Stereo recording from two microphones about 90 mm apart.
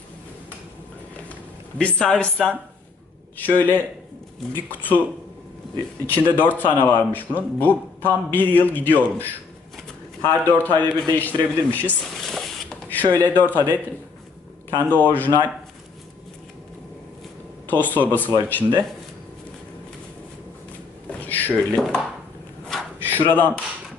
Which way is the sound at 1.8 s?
10° left (ahead or behind).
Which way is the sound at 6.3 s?
20° left (ahead or behind).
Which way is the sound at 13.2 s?
20° left (ahead or behind).